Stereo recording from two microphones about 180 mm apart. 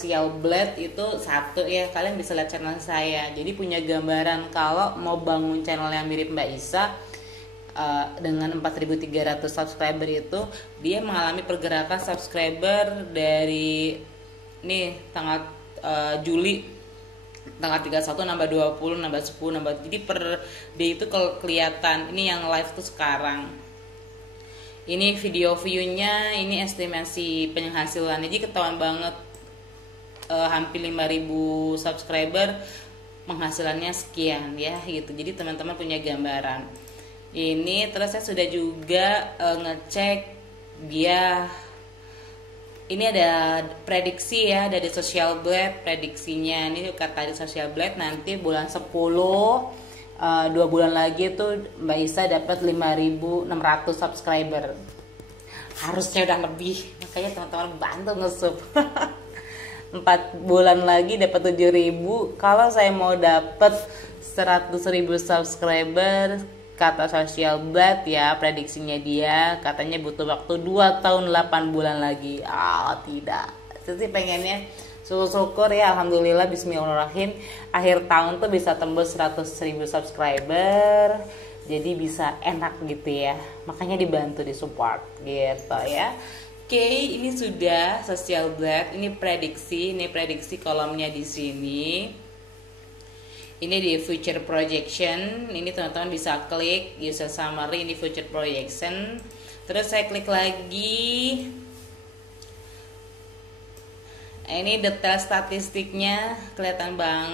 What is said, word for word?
Axial Blade itu satu ya, kalian bisa lihat channel saya. Jadi punya gambaran kalau mau bangun channel yang mirip Mbak Isa uh, dengan empat ribu tiga ratus subscriber itu, dia mengalami pergerakan subscriber dari nih tanggal uh, Juli tanggal tiga puluh satu nambah dua puluh nambah sepuluh nambah, jadi per day itu kalau kelihatan. Ini yang live tuh sekarang. Ini video view-nya, ini estimasi penghasilan. Jadi ketahuan banget Uh, hampir lima ribu subscriber penghasilannya sekian ya gitu. Jadi teman-teman punya gambaran. Ini terus saya sudah juga uh, ngecek dia. Ini ada prediksi ya dari Social Blade, prediksinya. Ini kata di Social Blade nanti bulan sepuluh uh, dua bulan lagi tuh Mbak Isa dapat lima ribu enam ratus subscriber. Harusnya udah lebih. Makanya teman-teman bantu nge-sub. empat bulan lagi dapat tujuh ribu. Kalau saya mau dapat seratus ribu subscriber, kata Social Blade ya, prediksinya dia katanya butuh waktu dua tahun delapan bulan lagi. Ah, oh, tidak. Saya sih pengennya syukur-syukur ya, alhamdulillah, bismillahirrahmanirrahim, akhir tahun tuh bisa tembus seratus ribu subscriber. Jadi bisa enak gitu ya. Makanya dibantu, disupport gitu ya. Oke, okay, ini sudah Social Blade. Ini prediksi, ini prediksi kolomnya di sini. Ini di future projection. Ini teman-teman bisa klik user summary, ini future projection. Terus saya klik lagi. Ini detail statistiknya kelihatan banget.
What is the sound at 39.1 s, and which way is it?
Speech, 30° left (ahead or behind).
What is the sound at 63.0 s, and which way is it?
Speech, 10° right (ahead or behind).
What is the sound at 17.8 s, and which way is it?
Speech, 30° left (ahead or behind).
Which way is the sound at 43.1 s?
30° left (ahead or behind).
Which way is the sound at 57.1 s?
20° left (ahead or behind).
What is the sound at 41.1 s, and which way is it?
A woman's voice, 30° left (ahead or behind).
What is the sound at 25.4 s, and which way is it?
A woman's voice, 30° left (ahead or behind).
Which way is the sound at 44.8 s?
30° left (ahead or behind).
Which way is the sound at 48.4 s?
20° left (ahead or behind).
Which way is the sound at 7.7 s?
20° left (ahead or behind).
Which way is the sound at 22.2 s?
30° left (ahead or behind).